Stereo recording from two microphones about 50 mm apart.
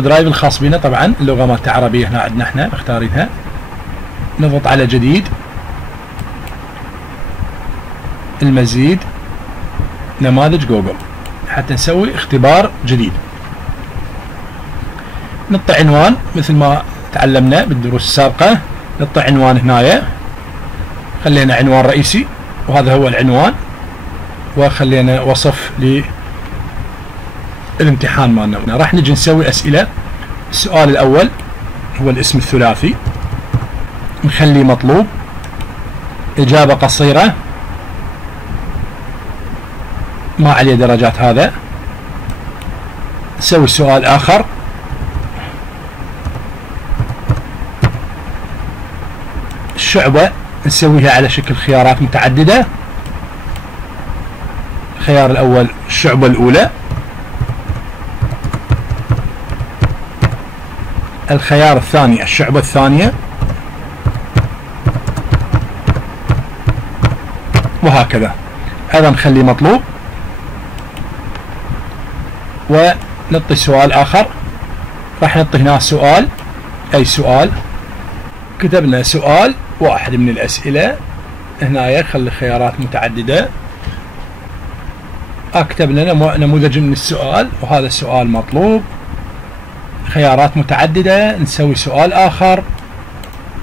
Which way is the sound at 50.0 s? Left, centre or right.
Centre.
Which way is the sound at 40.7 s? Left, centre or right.
Centre.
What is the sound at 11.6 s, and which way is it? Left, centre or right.
Speech, centre.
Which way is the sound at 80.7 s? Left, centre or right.
Centre.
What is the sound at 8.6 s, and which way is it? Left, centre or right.
Speech, centre.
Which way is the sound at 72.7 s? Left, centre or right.
Centre.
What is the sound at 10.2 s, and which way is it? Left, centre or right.
Speech, centre.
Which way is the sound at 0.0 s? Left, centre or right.
Centre.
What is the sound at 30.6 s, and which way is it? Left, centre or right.
Speech, centre.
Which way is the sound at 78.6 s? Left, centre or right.
Centre.